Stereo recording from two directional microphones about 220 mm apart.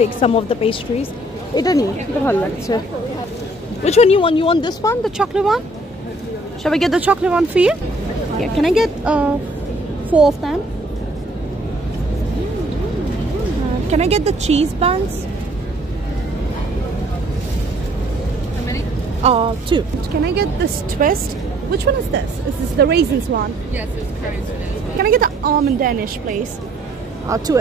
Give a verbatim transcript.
Take some of the pastries. এটা নিই, এটা ভালো লাগছে. Which one you want? You want this one, the chocolate one? Shall we get the chocolate one for you? Yeah, can I get uh, four of them? Uh, can I get the cheese buns? How many? Uh, two. Can I get this twist? Which one is this? Is this the raisins one? Yes, it's currant. Can I get the almond Danish, please? Uh, two.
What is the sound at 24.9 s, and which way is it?
A woman's voice, 40° right (ahead or behind).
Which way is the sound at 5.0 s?
5° right (ahead or behind).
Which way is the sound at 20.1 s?
45° right (ahead or behind).